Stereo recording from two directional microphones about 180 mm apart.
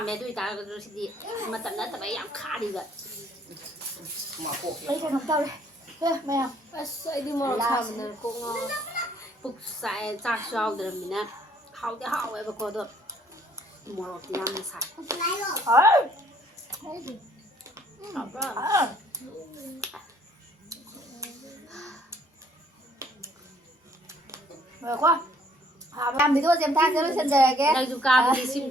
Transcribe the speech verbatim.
แม่ด้วยตาดูสิดีมาตัดนั้นแต่ไม่ยังขาดีเลยไอ้คนทำเจ้าเลยเฮ้ยไม่เอาไอ้ดิมอลทำเนี่ยกูงอปุกใส่จากชาวเดิมเนี่ยเขาจะเขาไอ้พวกตัวมอลที่ยังไม่ใส่เฮ้ยเฮ้ยดิเอาไปเมื่อก่อนทำดีด้วยเต็มที่เลยฉันจะแกได้ดูการดีสิ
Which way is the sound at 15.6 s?
15° right (ahead or behind).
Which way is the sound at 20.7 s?
20° right (ahead or behind).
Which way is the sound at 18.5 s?
20° right (ahead or behind).